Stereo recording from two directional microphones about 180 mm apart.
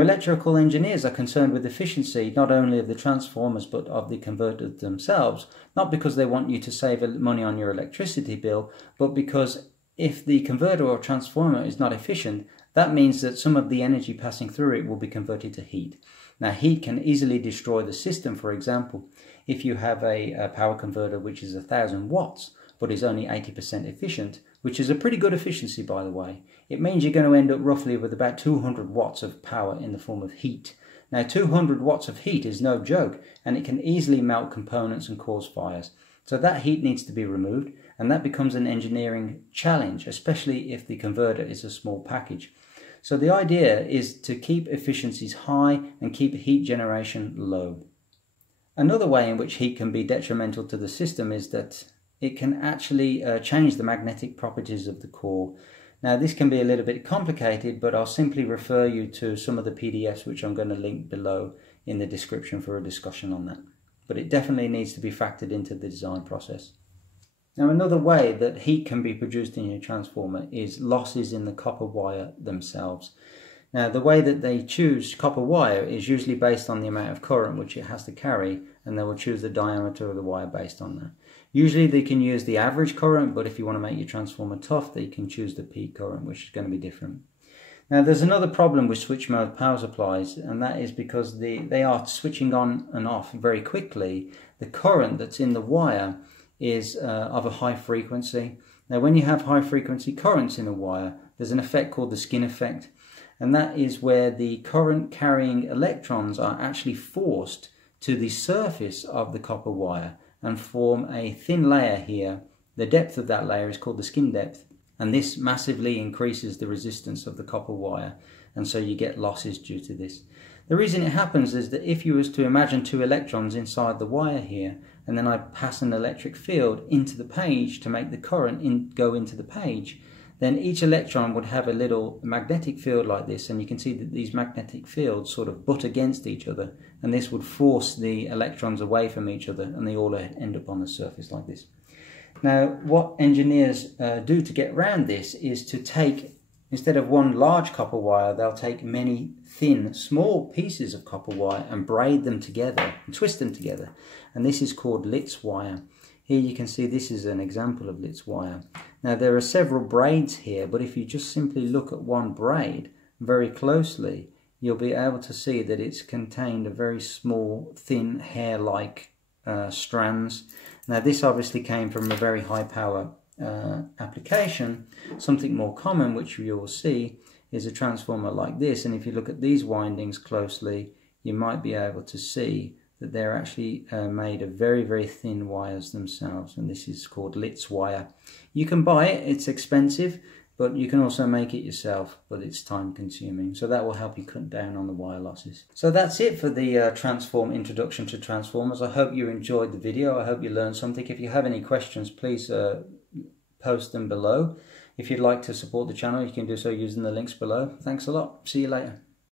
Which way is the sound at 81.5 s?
35° left (ahead or behind).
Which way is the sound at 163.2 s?
30° left (ahead or behind).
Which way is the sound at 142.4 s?
45° left (ahead or behind).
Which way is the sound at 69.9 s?
45° left (ahead or behind).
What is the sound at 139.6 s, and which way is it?
Speech, 35° left (ahead or behind).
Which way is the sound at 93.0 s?
35° left (ahead or behind).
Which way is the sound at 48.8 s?
35° left (ahead or behind).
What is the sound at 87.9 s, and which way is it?
Speech, 45° left (ahead or behind).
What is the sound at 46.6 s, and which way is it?
Speech, 35° left (ahead or behind).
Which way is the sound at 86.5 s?
35° left (ahead or behind).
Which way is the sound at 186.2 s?
30° left (ahead or behind).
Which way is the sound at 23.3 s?
30° left (ahead or behind).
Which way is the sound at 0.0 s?
35° left (ahead or behind).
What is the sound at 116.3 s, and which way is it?
Speech, 35° left (ahead or behind).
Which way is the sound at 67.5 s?
25° left (ahead or behind).